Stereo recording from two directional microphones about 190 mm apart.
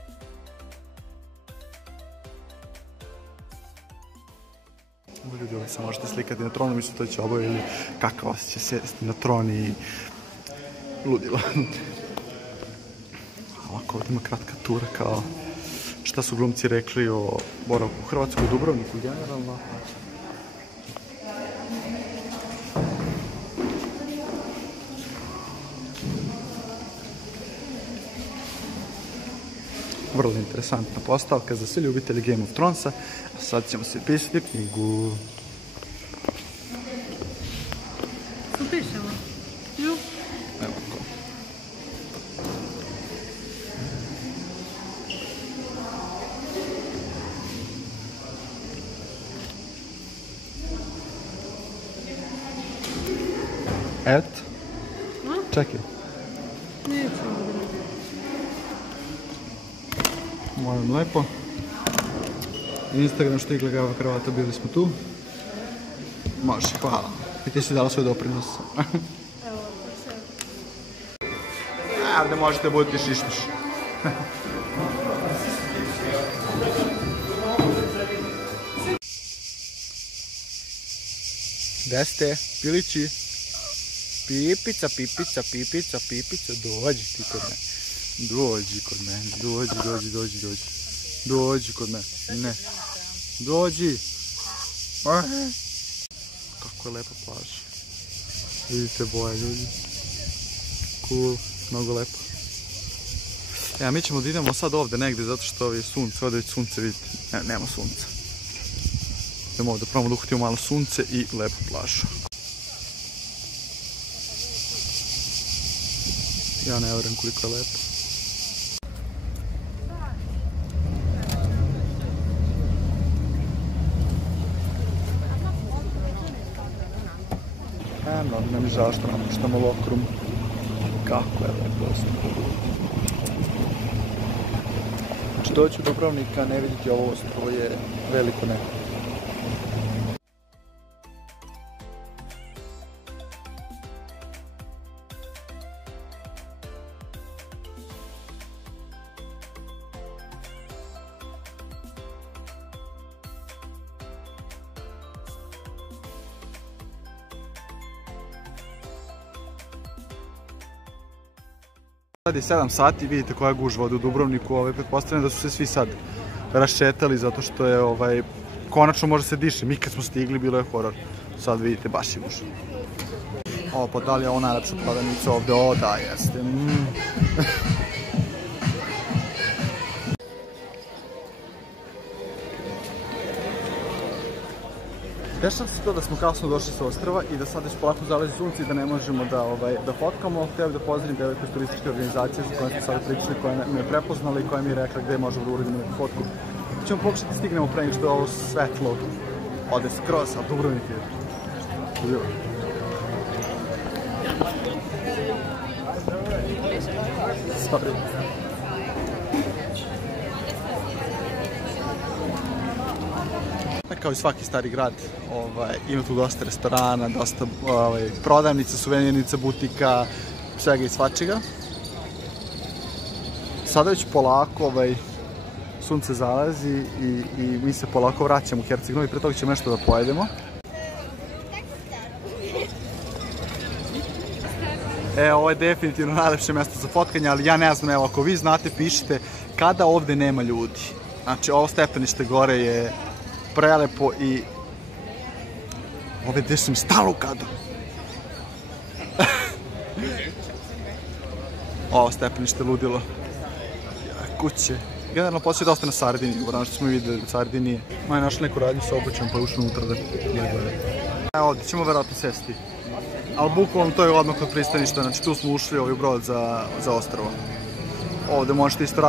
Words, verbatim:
Ljudi, se možete slikati na tronu, mislim to će oboje ili kakav će sjesti na tron i ludilo. Ovako ovdje ima kratka tura kao šta su glumci rekli o boravku u Hrvatskoj, Dubrovniku generalno. Vrlo interesantna postavka za sve ljubitelje Game of Thronesa. A sad ćemo se pisati knjigu. Što pišemo? Ju? Evo ko. Et? Čekaj. Nećemo. Molim lepo. Instagram Štigla Gava Kravata, bili smo tu. Može, hvala. I ti si dala svoj doprinos. Evo, sve. Ovdje možete buditi šišmiš. Gde ste? Pilići? Pipica, pipica, pipica, pipica, dođi ti kod mene. Dođi kod mene, dođi, dođi, dođi, dođi. Dođi kod mene, ne. Dođi. Kako je lepa plaža. Vidite boje, ljudi. Cool, mnogo lepo. Ja, mi ćemo da idemo sad ovdje negdje, zato što je sunce, ovdje već sunce, vidite. Ne, nema sunca. Idemo ovdje, probamo da uhvatimo malo sunce i lepu plažu. Ja ne vjerujem koliko je lepo. Eno, ne mi žao što nam što malo okrum. Kako je lepo. Znači doći u Dubrovnika, ne vidjeti ovo ostrvo je veliko neko. Sad je sedam sati, vidite koja je gužva ovdje u Dubrovniku, ovaj, pretpostavljam da su se svi sad raščetali zato što je ovaj, konačno može se diše. Mi kad smo stigli bilo je horor, sad vidite baš je gužva. Ovo, pa da li je ovo najlepša prodavnica ovdje? O, da, jeste. Mm. Dešava se to da smo kasno došli sa ostrva i da sad već polako zalazi sunce i da ne možemo da, ovaj, da fotkamo. Htio bih da pozdravim devojku iz turističke organizacije za kojom smo sada pričali, koja me je prepoznala i koja mi je rekla gde možemo da uradimo neku fotku. Ćemo pokušati stignemo pre nego što je ovo svetlo ode skroz, a Dubrovnik je uživo. Sorry. Kao i svaki stari grad, ovaj, ima tu dosta restorana, dosta ovaj, prodavnica, suvenirnica, butika, svega i svačega. Sada već polako ovaj, sunce zalazi i, i mi se polako vraćamo u Herceg-Novi, pre toga ćemo nešto da pojedemo. E, ovo je definitivno najlepše mjesto za fotkanje, ali ja ne znam, evo, ako vi znate, pišite kada ovdje nema ljudi. Znači, ovo stepenište gore je prelepo i ovdje gdje sam stalo u kadru. Ovo stepenište ludilo. Kuće. Generalno poslije dosta na Sardiniju, ono što smo vidjeli od Sardinije. Maj našli neku radnju sa obućem pa je ušlo unutra da gleda. Evo ovdje ćemo verovatno sesti. Ali bukvalno to je odmah kod pristaništa, znači tu smo ušli ovaj brod za, za ostrvo. Ovdje možete isto raditi.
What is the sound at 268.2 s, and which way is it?
Speech, 10° right (ahead or behind).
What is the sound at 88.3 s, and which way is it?
Speech, 10° right (ahead or behind).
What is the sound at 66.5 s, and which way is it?
Speech, centre (ahead or behind).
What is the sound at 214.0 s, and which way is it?
Speech, 5° right (ahead or behind).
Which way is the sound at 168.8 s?
5° left (ahead or behind).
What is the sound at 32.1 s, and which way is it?
Speech, 5° right (ahead or behind).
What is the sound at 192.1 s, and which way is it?
Speech, 5° left (ahead or behind).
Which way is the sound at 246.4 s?
15° right (ahead or behind).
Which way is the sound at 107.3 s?
10° left (ahead or behind).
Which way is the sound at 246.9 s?
20° right (ahead or behind).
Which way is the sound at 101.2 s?
25° right (ahead or behind).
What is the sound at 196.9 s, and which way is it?
Speech, 5° left (ahead or behind).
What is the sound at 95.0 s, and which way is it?
Speech, 5° right (ahead or behind).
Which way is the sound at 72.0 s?
Centre (ahead or behind).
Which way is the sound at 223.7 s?
10° left (ahead or behind).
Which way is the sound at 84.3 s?
5° right (ahead or behind).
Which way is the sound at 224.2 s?
15° left (ahead or behind).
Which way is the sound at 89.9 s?
5° right (ahead or behind).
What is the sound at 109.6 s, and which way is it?
Speech, 20° right (ahead or behind).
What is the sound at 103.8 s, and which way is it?
Speech, 5° right (ahead or behind).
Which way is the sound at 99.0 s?
5° right (ahead or behind).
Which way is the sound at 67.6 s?
Centre (ahead or behind).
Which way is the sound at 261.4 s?
Centre (ahead or behind).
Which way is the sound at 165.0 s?
10° right (ahead or behind).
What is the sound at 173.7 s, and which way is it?
Speech, 10° right (ahead or behind).